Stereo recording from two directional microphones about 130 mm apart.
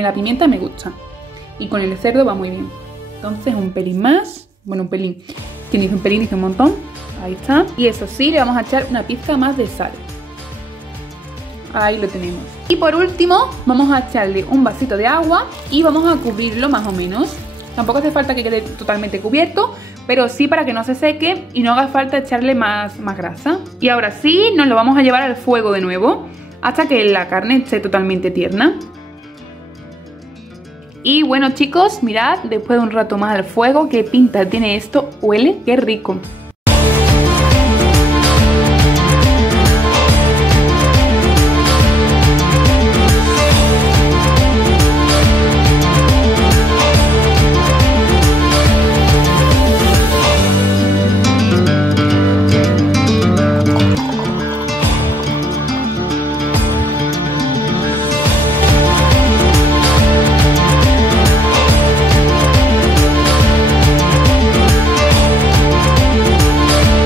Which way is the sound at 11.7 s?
30° right (ahead or behind).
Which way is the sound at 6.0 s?
15° right (ahead or behind).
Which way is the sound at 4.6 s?
30° right (ahead or behind).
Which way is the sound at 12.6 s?
15° right (ahead or behind).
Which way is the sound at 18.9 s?
20° right (ahead or behind).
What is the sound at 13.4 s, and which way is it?
A woman's voice, 35° right (ahead or behind).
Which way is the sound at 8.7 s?
40° right (ahead or behind).